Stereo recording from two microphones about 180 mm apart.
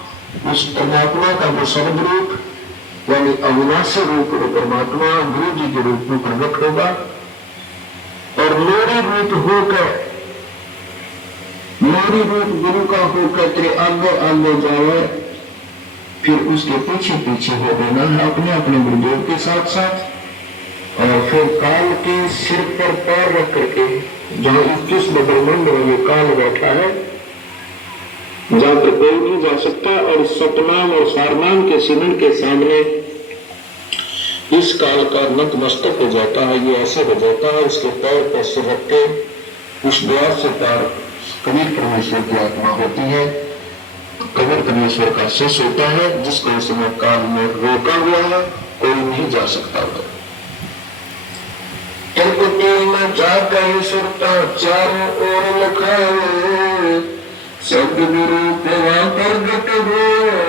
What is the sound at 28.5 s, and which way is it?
Speech, 45° left (ahead or behind).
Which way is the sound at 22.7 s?
50° left (ahead or behind).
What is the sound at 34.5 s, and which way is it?
A man's voice, 40° left (ahead or behind).